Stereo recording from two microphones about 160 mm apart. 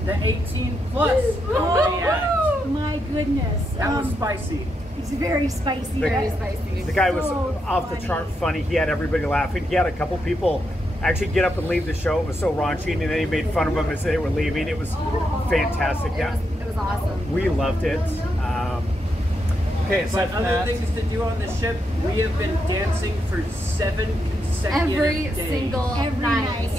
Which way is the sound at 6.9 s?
Centre (ahead or behind).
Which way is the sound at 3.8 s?
20° right (ahead or behind).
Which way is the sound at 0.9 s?
10° right (ahead or behind).